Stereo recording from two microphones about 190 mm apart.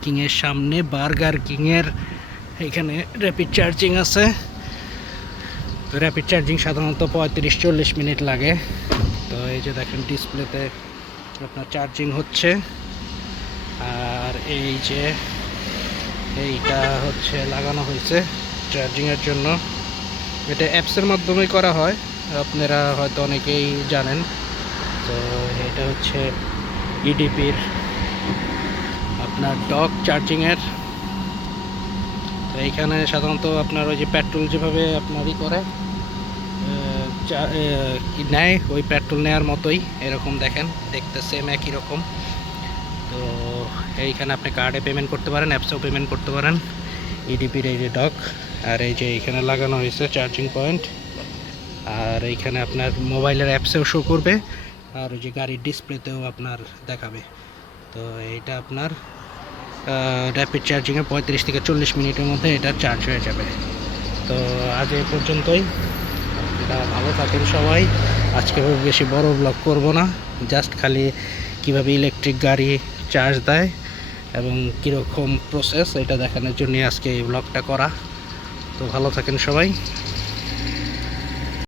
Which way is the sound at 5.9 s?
10° right (ahead or behind).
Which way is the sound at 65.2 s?
30° right (ahead or behind).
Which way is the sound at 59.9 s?
Centre (ahead or behind).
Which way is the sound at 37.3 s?
15° right (ahead or behind).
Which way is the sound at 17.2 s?
10° right (ahead or behind).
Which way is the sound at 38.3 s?
Centre (ahead or behind).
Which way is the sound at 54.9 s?
20° left (ahead or behind).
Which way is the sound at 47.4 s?
15° left (ahead or behind).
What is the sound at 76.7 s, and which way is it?
Speech, centre (ahead or behind).